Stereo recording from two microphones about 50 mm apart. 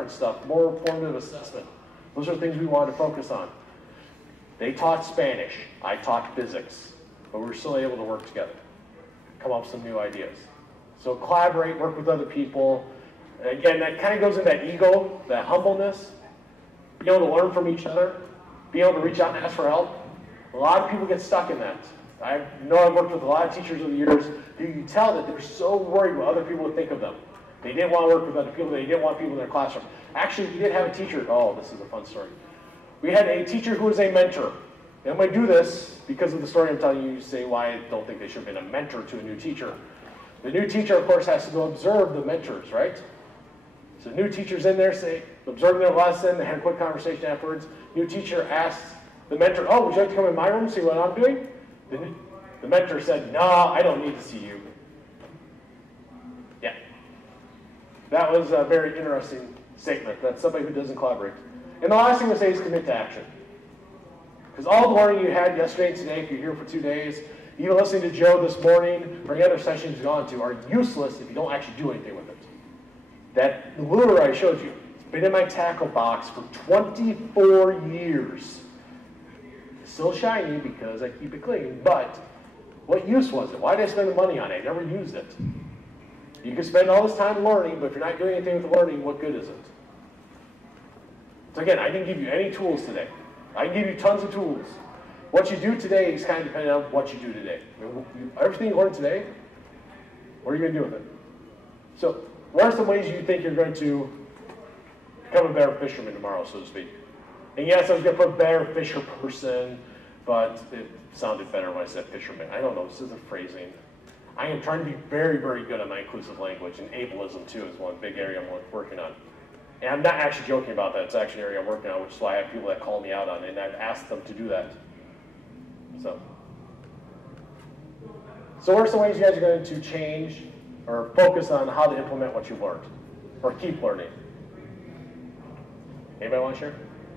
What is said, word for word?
stuff, more formative assessment. Those are things we wanted to focus on. They taught Spanish, I taught physics, but we were still able to work together, come up with some new ideas. So collaborate, work with other people. And again, that kind of goes in that ego, that humbleness, being able to learn from each other, being able to reach out and ask for help. A lot of people get stuck in that. I know I've worked with a lot of teachers over the years who you tell that they're so worried what other people would think of them. They didn't want to work with other people. They didn't want people in their classroom. Actually, we did have a teacher. Oh, this is a fun story. We had a teacher who was a mentor. And I'm going to do this because of the story I'm telling you, you say why I don't think they should have been a mentor to a new teacher. The new teacher, of course, has to go observe the mentors, right? So new teacher's in there, say, observing their lesson. They had a quick conversation afterwards. New teacher asks the mentor, oh, would you like to come in my room and see what I'm doing? The, the mentor said, no, I don't need to see you. Yeah. That was a very interesting statement. That's somebody who doesn't collaborate. And the last thing to say is commit to action. Because all the learning you had yesterday and today, if you're here for two days, even listening to Joe this morning, or any other sessions you've gone to, are useless if you don't actually do anything with it. That lure I showed you, it's been in my tackle box for twenty-four years. It's still shiny because I keep it clean, but what use was it? Why did I spend the money on it? I never used it. You can spend all this time learning, but if you're not doing anything with the learning, what good is it? So again, I didn't give you any tools today. I can give you tons of tools. What you do today is kind of dependent on what you do today. Everything you learned today, what are you going to do with it? So what are some ways you think you're going to become a better fisherman tomorrow, so to speak? And yes, I was going to put better fisher person, but it sounded better when I said fisherman. I don't know, this is a phrasing. I am trying to be very, very good at my inclusive language, and ableism too is one big area I'm working on. And I'm not actually joking about that. It's actually an area I'm working on, which is why I have people that call me out on it, and I've asked them to do that. So, so what are some ways you guys are going to change or focus on how to implement what you've learned or keep learning? Anybody want to share?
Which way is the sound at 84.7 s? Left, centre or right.
Left.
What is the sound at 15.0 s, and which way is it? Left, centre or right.
A man's voice, left.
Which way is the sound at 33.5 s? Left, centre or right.
Left.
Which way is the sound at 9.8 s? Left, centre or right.
Left.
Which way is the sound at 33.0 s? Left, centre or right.
Left.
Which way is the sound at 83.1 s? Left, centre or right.
Left.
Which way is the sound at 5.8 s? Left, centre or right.
Left.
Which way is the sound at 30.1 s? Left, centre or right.
Left.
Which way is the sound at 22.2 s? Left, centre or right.
Left.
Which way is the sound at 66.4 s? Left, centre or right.
Left.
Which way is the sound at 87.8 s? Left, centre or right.
Left.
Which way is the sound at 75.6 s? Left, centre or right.
Left.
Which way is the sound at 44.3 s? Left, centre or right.
Left.